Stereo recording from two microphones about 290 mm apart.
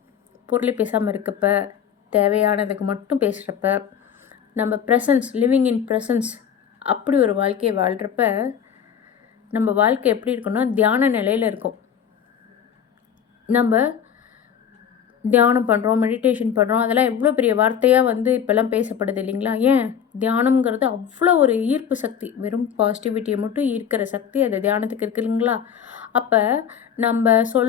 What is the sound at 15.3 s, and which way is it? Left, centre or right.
A woman's voice, centre.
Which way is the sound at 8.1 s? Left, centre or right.
Centre.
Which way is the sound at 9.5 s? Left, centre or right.
Centre.